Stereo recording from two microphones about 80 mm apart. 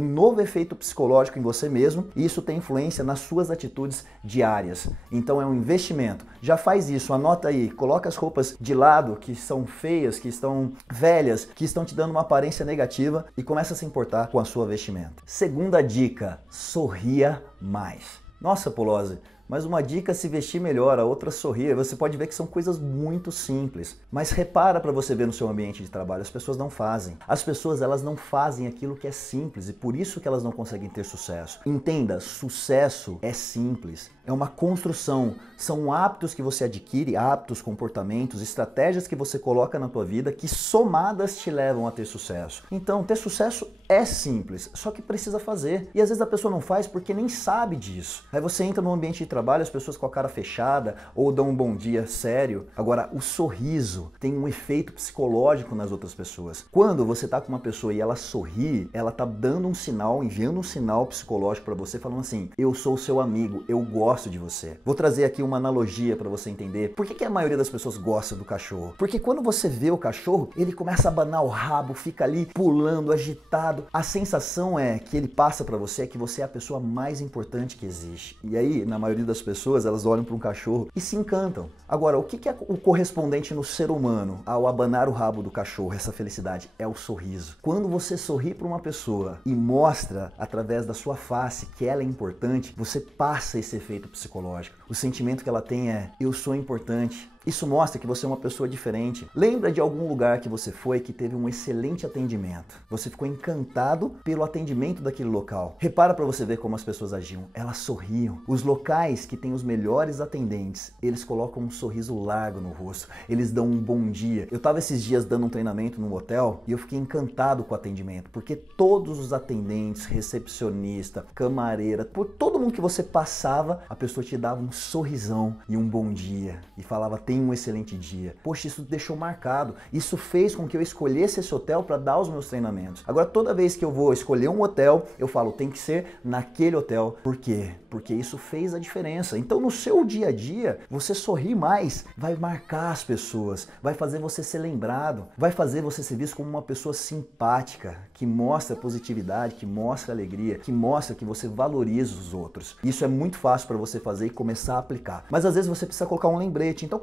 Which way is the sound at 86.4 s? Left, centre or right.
Centre.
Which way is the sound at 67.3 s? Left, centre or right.
Centre.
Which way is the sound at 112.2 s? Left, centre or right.
Centre.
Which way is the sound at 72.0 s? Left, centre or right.
Centre.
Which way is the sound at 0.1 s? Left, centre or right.
Centre.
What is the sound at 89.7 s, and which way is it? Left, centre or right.
Speech, centre.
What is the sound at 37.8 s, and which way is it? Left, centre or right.
Speech, centre.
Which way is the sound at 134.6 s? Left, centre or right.
Centre.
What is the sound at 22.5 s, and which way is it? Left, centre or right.
Speech, centre.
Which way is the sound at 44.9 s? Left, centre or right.
Centre.